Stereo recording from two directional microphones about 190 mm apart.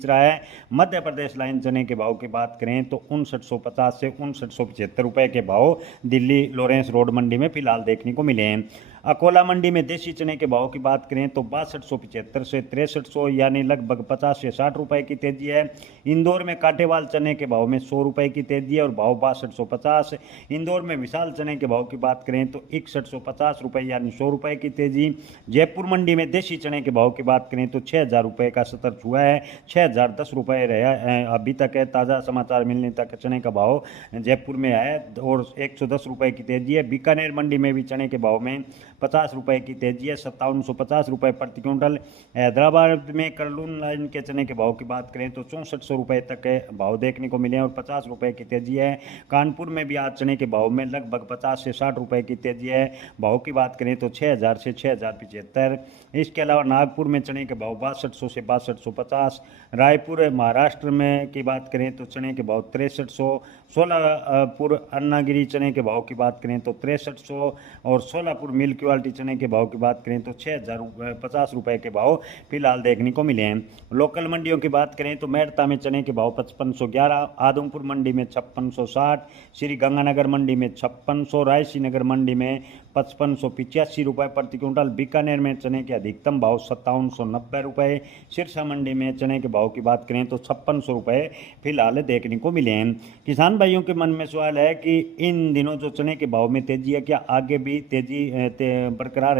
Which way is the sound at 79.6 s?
35° right (ahead or behind).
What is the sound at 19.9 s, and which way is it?
A man's voice, 35° right (ahead or behind).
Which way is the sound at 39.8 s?
35° right (ahead or behind).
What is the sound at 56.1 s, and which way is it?
A man's voice, 40° right (ahead or behind).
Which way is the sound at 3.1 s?
30° right (ahead or behind).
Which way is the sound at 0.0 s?
35° right (ahead or behind).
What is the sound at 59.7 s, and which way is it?
Speech, 45° right (ahead or behind).